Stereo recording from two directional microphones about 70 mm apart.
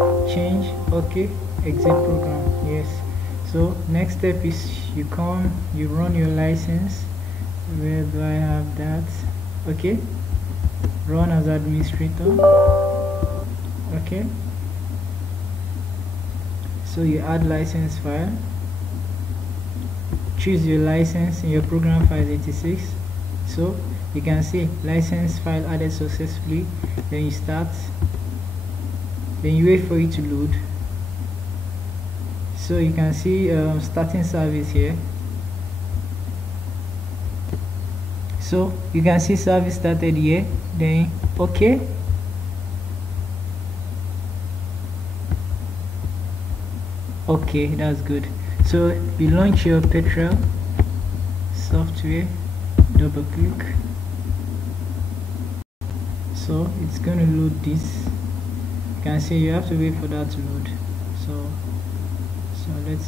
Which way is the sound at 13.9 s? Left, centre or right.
Centre.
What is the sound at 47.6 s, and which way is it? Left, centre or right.
Speech, centre.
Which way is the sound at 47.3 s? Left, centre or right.
Centre.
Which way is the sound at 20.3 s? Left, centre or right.
Centre.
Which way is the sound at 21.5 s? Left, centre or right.
Centre.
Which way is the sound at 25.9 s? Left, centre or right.
Centre.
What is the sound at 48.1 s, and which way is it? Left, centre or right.
Speech, centre.